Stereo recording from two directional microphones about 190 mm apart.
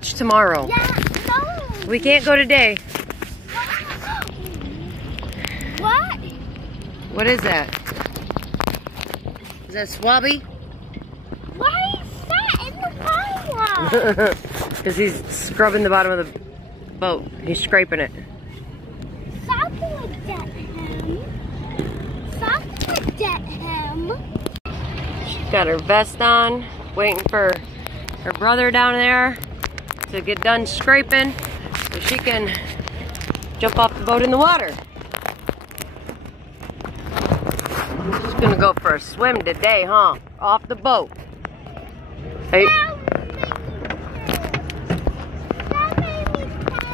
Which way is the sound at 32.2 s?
15° left (ahead or behind).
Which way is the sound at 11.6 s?
30° left (ahead or behind).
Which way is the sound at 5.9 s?
25° right (ahead or behind).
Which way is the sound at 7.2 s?
15° left (ahead or behind).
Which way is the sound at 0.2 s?
5° left (ahead or behind).